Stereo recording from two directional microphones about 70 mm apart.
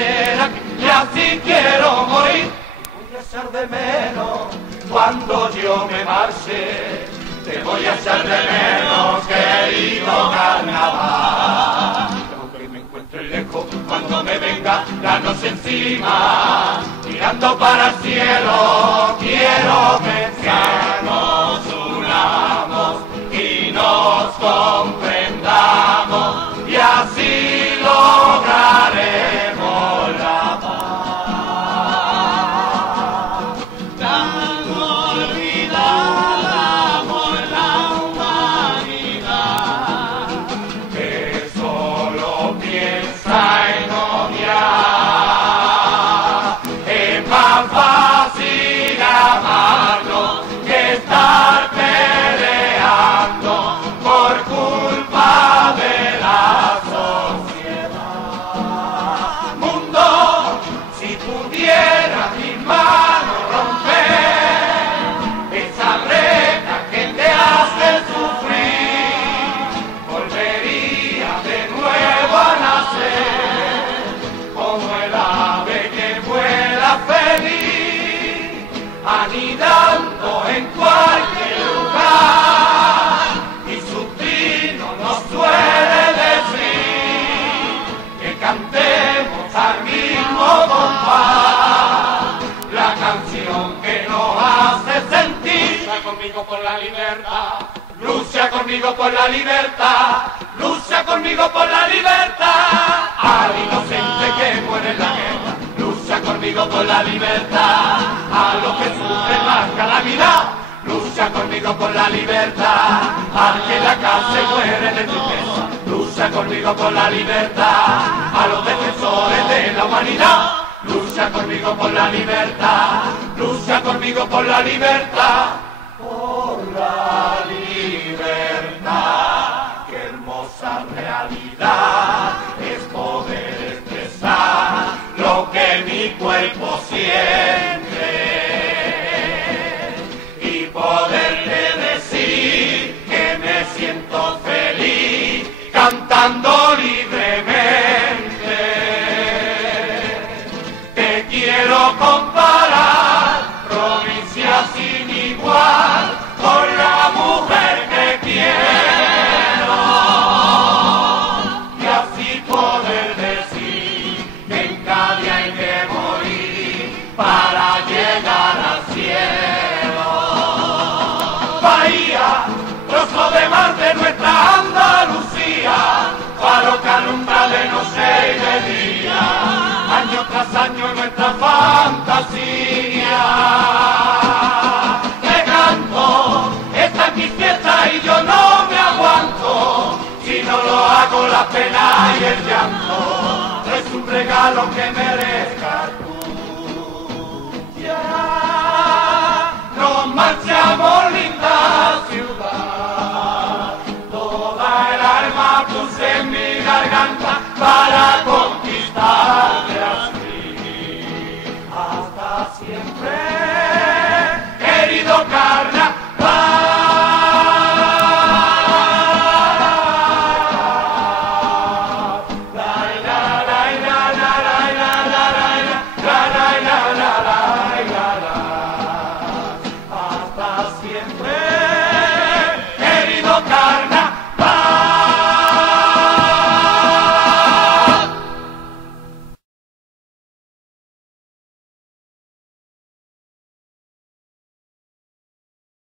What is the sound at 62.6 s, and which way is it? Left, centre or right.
Music, right.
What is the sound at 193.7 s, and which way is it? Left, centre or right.
Chant, right.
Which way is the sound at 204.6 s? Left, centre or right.
Right.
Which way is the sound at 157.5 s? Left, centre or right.
Right.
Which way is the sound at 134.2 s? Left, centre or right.
Centre.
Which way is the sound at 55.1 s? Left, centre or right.
Right.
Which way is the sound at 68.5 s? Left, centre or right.
Right.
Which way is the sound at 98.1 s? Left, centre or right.
Right.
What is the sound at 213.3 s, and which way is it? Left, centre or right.
Music, right.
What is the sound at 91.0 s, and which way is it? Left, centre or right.
Music, right.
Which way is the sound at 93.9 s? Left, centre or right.
Right.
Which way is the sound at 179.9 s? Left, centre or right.
Right.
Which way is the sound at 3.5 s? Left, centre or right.
Right.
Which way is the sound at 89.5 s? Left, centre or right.
Right.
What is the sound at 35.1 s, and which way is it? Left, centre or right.
Music, right.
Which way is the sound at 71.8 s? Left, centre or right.
Right.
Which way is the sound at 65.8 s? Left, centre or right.
Right.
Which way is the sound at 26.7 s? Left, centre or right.
Right.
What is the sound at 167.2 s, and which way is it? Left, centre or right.
Chant, right.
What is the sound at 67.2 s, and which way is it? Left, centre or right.
Choir, right.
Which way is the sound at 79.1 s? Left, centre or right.
Right.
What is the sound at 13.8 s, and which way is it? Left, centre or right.
Music, right.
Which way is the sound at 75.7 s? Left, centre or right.
Right.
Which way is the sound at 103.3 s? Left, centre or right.
Right.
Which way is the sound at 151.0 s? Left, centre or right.
Right.